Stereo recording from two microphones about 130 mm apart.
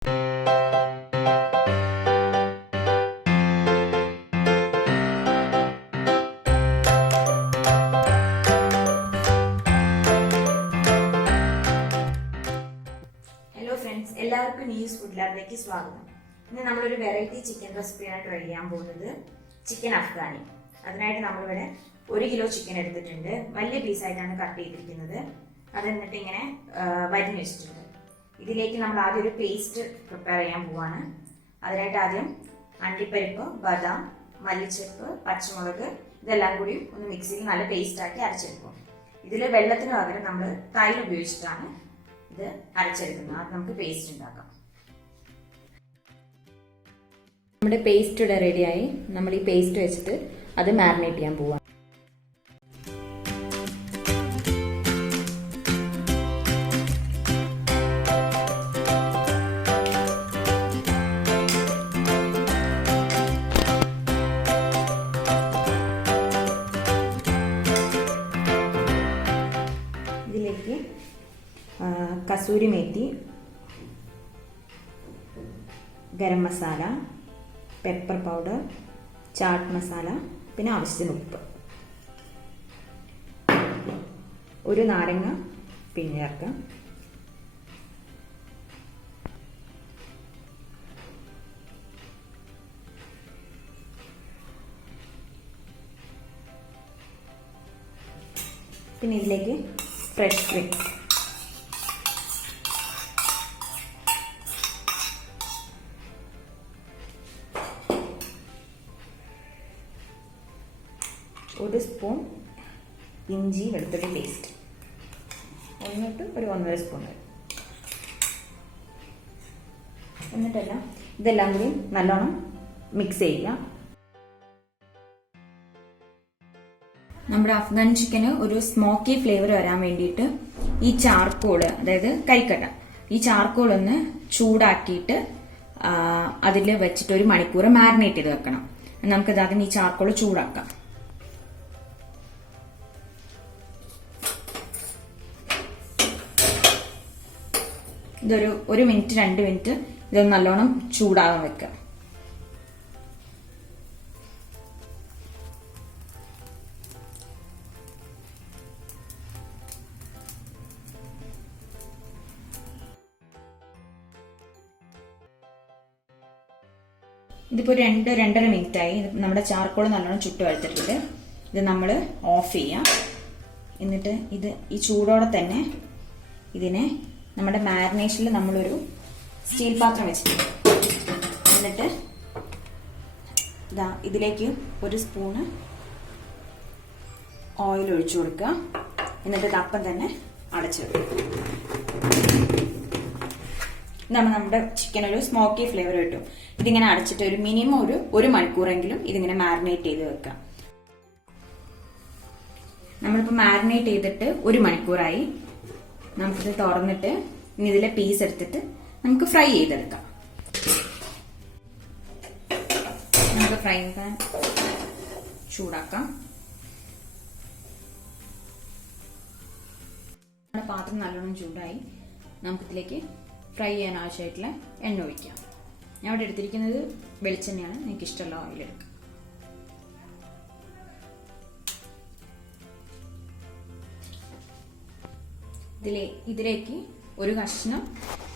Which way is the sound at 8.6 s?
Centre (ahead or behind).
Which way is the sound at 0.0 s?
Centre (ahead or behind).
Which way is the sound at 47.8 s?
35° left (ahead or behind).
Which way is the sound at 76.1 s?
40° left (ahead or behind).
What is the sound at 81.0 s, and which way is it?
A woman's voice, 45° left (ahead or behind).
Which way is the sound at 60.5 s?
Centre (ahead or behind).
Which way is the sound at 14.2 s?
20° left (ahead or behind).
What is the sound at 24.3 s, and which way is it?
A woman's voice, 25° left (ahead or behind).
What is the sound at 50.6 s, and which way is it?
A woman's voice, 60° left (ahead or behind).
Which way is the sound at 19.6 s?
25° left (ahead or behind).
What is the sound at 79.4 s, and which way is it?
A woman's voice, 40° left (ahead or behind).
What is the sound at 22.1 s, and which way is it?
A woman's voice, 25° left (ahead or behind).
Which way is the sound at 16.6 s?
25° left (ahead or behind).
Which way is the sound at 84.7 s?
45° left (ahead or behind).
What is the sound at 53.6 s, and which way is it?
Music, centre (ahead or behind).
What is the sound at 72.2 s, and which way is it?
A woman's voice, 45° left (ahead or behind).